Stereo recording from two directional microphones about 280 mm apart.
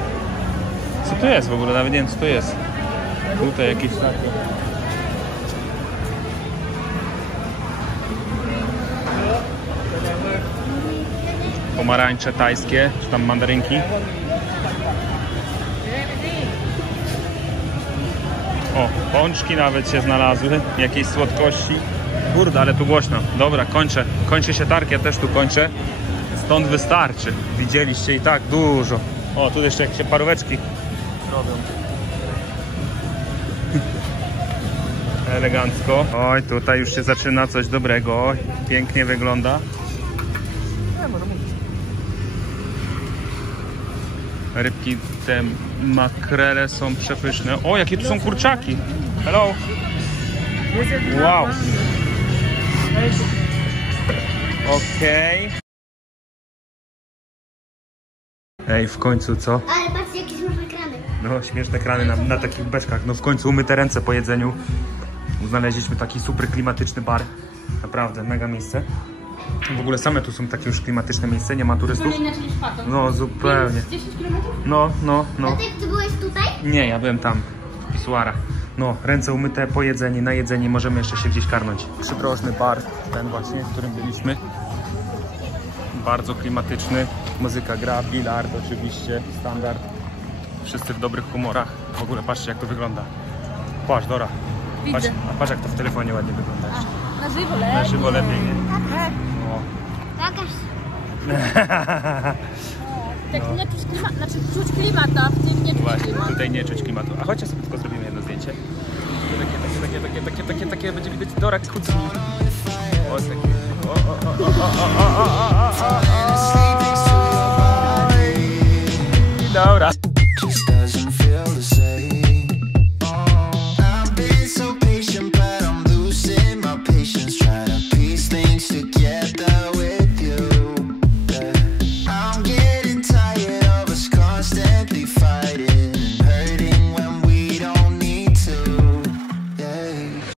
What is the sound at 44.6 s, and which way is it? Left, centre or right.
Speech, centre.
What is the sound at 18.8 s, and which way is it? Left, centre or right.
Speech, centre.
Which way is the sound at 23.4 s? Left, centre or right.
Centre.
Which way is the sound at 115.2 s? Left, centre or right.
Centre.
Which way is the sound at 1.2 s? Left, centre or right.
Centre.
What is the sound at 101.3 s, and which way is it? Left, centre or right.
Speech, centre.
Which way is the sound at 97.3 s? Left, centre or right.
Centre.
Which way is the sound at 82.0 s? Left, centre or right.
Centre.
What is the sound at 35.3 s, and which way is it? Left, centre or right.
Speech, centre.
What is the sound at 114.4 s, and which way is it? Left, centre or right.
Speech, centre.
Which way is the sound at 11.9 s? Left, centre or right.
Centre.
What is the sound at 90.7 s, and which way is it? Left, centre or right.
Speech, centre.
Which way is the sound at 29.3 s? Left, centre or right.
Left.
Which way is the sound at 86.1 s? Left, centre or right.
Centre.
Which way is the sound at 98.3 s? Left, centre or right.
Centre.